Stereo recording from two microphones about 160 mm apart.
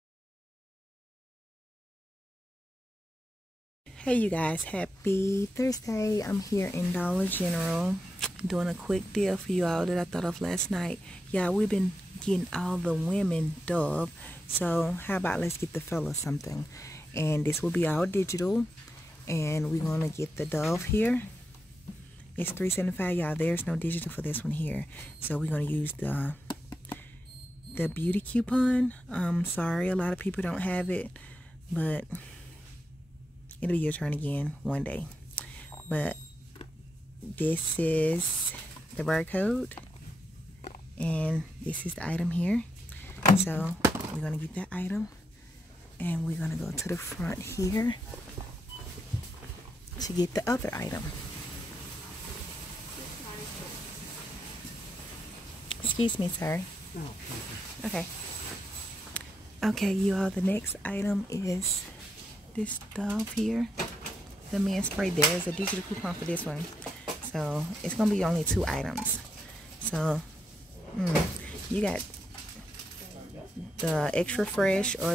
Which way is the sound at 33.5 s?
10° left (ahead or behind).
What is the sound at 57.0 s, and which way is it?
Speech, 65° left (ahead or behind).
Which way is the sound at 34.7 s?
10° left (ahead or behind).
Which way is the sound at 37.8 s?
10° left (ahead or behind).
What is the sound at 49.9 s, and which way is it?
Speech, 25° left (ahead or behind).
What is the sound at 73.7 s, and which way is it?
Speech, 5° left (ahead or behind).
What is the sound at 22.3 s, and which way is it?
Speech, 15° left (ahead or behind).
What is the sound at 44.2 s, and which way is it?
Speech, 10° left (ahead or behind).